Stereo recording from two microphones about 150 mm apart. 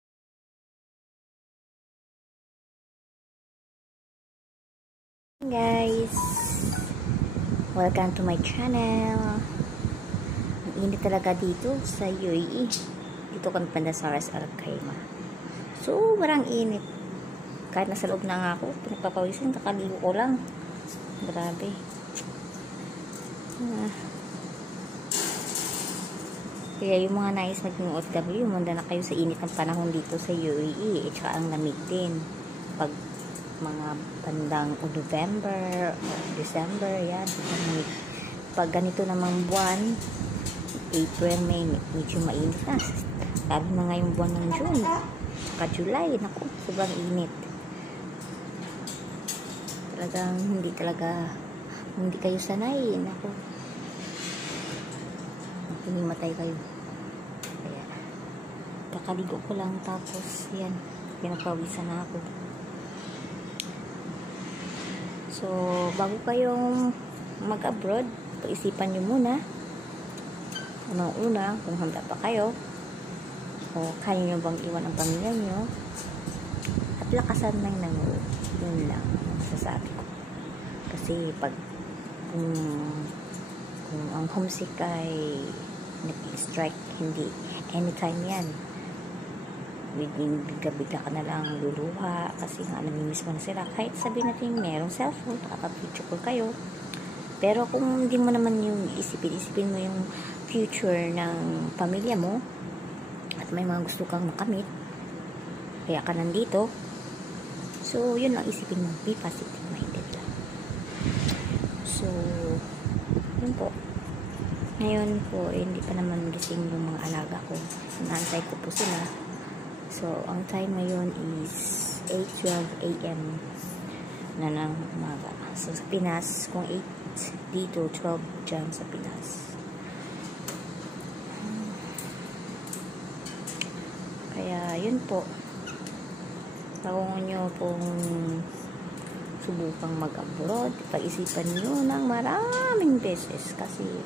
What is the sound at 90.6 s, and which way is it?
Speech, 15° right (ahead or behind).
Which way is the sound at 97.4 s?
5° right (ahead or behind).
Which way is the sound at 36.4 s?
20° right (ahead or behind).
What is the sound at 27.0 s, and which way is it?
A woman's voice, 10° right (ahead or behind).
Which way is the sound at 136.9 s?
20° right (ahead or behind).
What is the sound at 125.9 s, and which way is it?
Speech, 15° right (ahead or behind).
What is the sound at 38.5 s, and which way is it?
A woman's voice, 20° right (ahead or behind).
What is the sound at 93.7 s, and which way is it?
Speech, 10° right (ahead or behind).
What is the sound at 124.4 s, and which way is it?
Speech, 5° right (ahead or behind).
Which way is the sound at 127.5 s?
15° right (ahead or behind).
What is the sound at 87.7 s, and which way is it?
Speech, 15° right (ahead or behind).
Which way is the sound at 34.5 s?
15° right (ahead or behind).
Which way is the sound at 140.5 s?
15° right (ahead or behind).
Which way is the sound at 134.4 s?
15° right (ahead or behind).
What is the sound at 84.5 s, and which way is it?
Speech, 15° right (ahead or behind).